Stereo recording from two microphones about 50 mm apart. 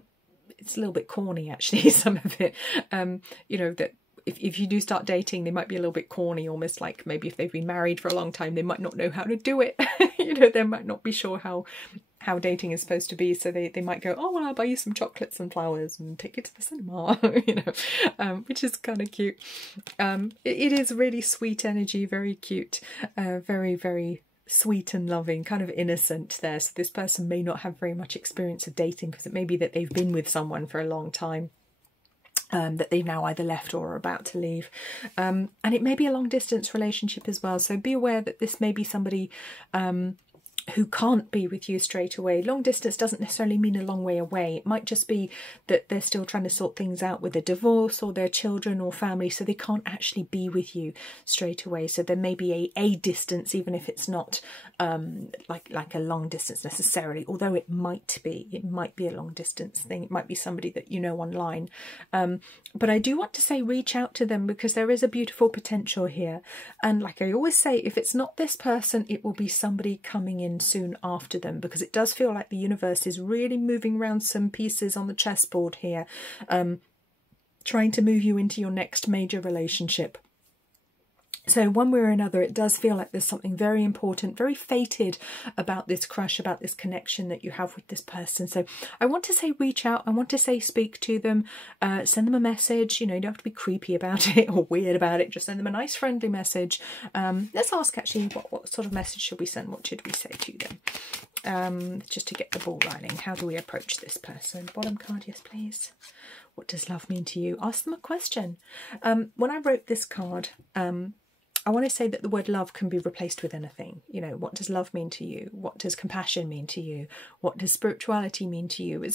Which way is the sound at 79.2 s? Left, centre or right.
Left.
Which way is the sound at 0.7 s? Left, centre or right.
Left.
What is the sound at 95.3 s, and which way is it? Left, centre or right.
Speech, left.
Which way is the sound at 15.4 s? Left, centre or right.
Left.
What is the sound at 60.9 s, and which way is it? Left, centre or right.
Speech, centre.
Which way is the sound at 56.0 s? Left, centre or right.
Left.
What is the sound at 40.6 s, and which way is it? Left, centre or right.
A woman's voice, left.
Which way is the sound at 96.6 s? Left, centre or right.
Left.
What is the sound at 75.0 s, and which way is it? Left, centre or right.
Speech, left.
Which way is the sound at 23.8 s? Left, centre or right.
Left.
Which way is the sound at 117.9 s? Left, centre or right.
Centre.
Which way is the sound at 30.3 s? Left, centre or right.
Centre.